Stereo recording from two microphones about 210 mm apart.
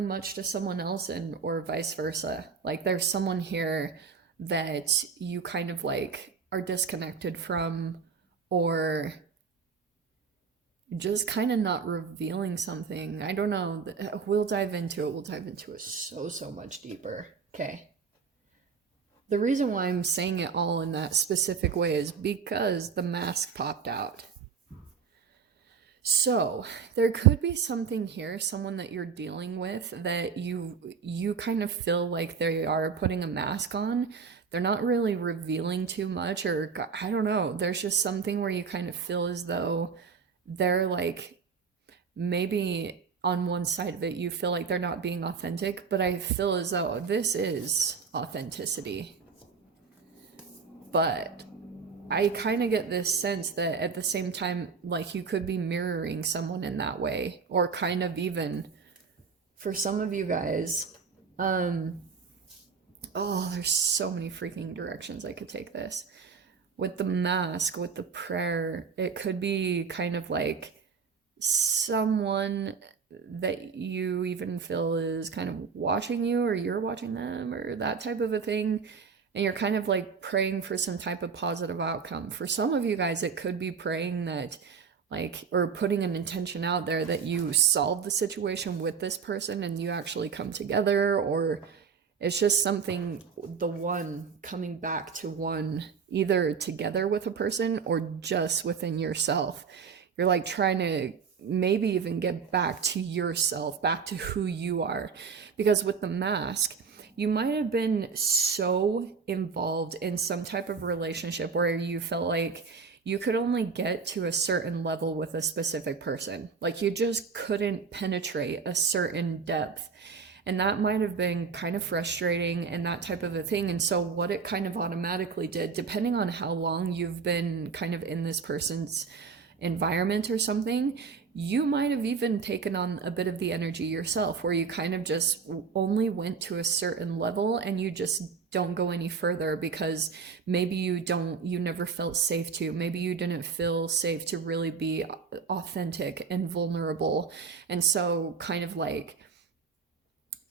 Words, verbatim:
much to someone else and or vice versa. Like there's someone here that you kind of like are disconnected from, or just kind of not revealing something. I don't know. We'll dive into it. We'll dive into it so, so much deeper. Okay. The reason why I'm saying it all in that specific way is because the mask popped out. So there could be something here, someone that you're dealing with that you you kind of feel like they are putting a mask on. They're not really revealing too much, or I don't know. There's just something where you kind of feel as though they're like, maybe on one side of it, you feel like they're not being authentic, but I feel as though this is authenticity. But I kind of get this sense that at the same time, like you could be mirroring someone in that way, or kind of even for some of you guys, um, oh, there's so many freaking directions I could take this. With the mask, with the prayer, it could be kind of like someone that you even feel is kind of watching you, or you're watching them, or that type of a thing. And you're kind of like praying for some type of positive outcome. For some of you guys, it could be praying that like, or putting an intention out there that you solve the situation with this person and you actually come together, or it's just something, the one coming back to one, either together with a person or just within yourself. You're like trying to maybe even get back to yourself, back to who you are. Because with the mask, you might have been so involved in some type of relationship where you felt like you could only get to a certain level with a specific person. Like you just couldn't penetrate a certain depth. And that might have been kind of frustrating and that type of a thing. And so what it kind of automatically did, depending on how long you've been kind of in this person's environment or something, you might have even taken on a bit of the energy yourself, where you kind of just only went to a certain level and you just don't go any further because maybe you don't, you never felt safe to, maybe you didn't feel safe to really be authentic and vulnerable. And so kind of like,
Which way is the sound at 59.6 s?
40° right (ahead or behind).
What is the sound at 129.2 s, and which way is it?
Speech, 55° right (ahead or behind).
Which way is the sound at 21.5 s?
55° right (ahead or behind).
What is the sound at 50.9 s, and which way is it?
A woman's voice, 55° right (ahead or behind).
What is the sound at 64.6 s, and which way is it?
Speech, 55° right (ahead or behind).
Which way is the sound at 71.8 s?
55° right (ahead or behind).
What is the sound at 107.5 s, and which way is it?
Speech, 50° right (ahead or behind).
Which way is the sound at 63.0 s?
50° right (ahead or behind).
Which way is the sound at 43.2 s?
55° right (ahead or behind).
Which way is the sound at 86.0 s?
55° right (ahead or behind).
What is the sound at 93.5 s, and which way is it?
Speech, 40° right (ahead or behind).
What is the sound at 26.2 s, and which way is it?
A woman's voice, 55° right (ahead or behind).